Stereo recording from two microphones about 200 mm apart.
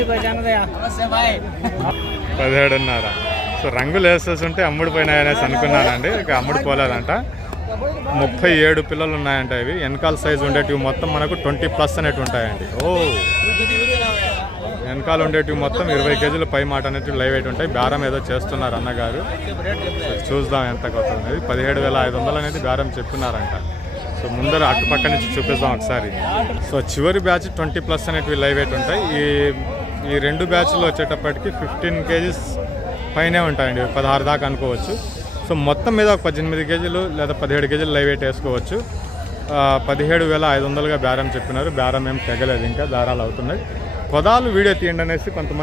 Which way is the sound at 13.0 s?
40° left (ahead or behind).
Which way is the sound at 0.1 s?
50° right (ahead or behind).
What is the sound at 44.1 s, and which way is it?
A man's voice, centre (ahead or behind).